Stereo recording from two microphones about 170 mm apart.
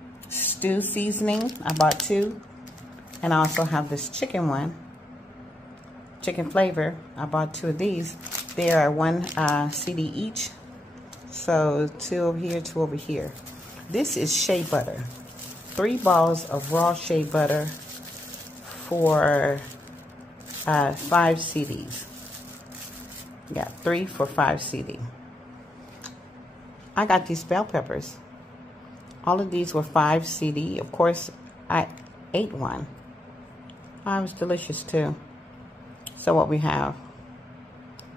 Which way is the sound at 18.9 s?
10° left (ahead or behind).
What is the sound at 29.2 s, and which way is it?
A woman's voice, 5° left (ahead or behind).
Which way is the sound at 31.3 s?
10° left (ahead or behind).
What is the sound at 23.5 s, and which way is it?
A woman's voice, 5° left (ahead or behind).